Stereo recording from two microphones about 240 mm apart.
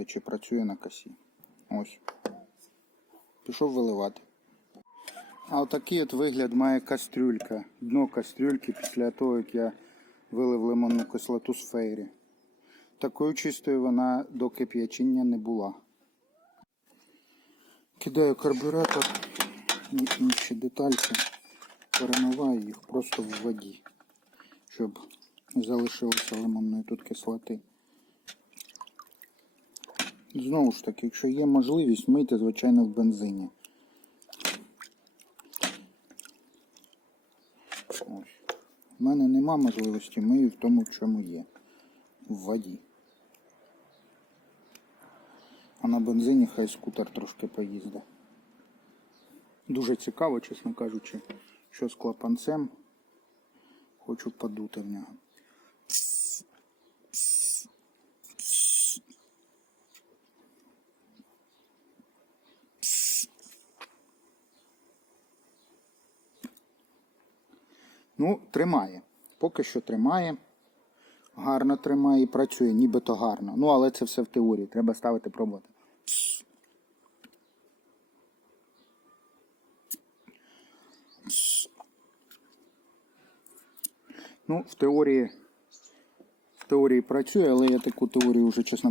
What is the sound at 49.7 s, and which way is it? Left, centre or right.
Speech, left.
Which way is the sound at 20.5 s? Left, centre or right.
Centre.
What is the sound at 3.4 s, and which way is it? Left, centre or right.
Speech, left.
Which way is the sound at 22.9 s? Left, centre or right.
Centre.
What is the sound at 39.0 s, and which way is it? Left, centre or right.
Speech, centre.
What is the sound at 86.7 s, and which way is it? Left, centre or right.
Speech, centre.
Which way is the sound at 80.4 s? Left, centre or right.
Centre.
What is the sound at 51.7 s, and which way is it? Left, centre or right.
Speech, centre.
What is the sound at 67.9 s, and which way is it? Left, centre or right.
Speech, centre.